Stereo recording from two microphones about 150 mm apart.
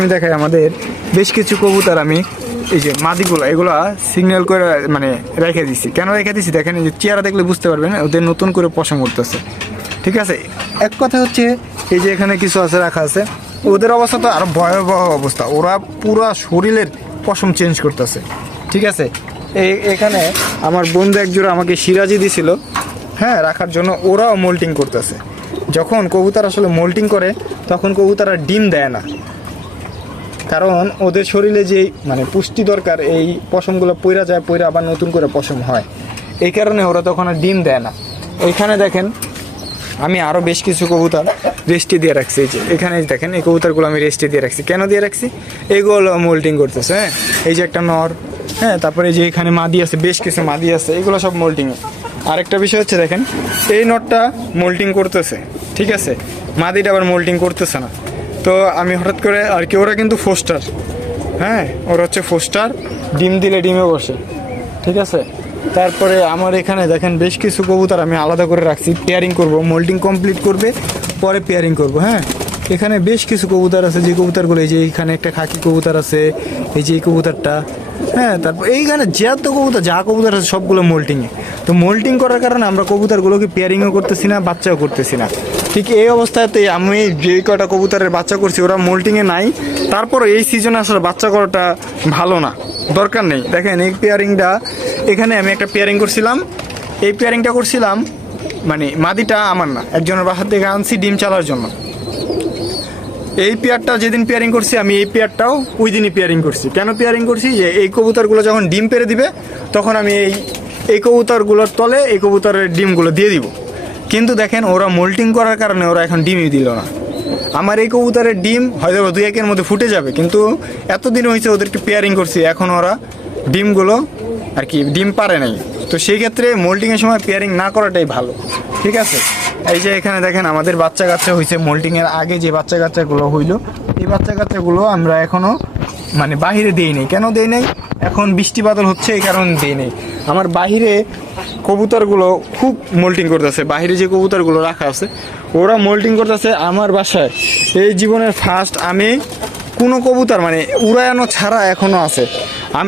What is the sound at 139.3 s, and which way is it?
Speech, 10° right (ahead or behind).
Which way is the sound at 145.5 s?
25° right (ahead or behind).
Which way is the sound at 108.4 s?
Centre (ahead or behind).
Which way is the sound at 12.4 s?
25° right (ahead or behind).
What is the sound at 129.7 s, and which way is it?
Speech, 10° right (ahead or behind).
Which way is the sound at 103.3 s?
Centre (ahead or behind).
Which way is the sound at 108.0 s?
10° right (ahead or behind).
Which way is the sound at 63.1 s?
25° right (ahead or behind).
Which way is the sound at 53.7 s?
Centre (ahead or behind).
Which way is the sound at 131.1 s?
5° left (ahead or behind).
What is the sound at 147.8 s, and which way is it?
Speech, 30° right (ahead or behind).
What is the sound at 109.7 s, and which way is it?
Speech, 10° right (ahead or behind).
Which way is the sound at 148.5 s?
10° right (ahead or behind).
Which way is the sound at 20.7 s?
20° right (ahead or behind).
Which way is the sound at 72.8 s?
25° left (ahead or behind).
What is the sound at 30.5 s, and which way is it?
Speech, 30° left (ahead or behind).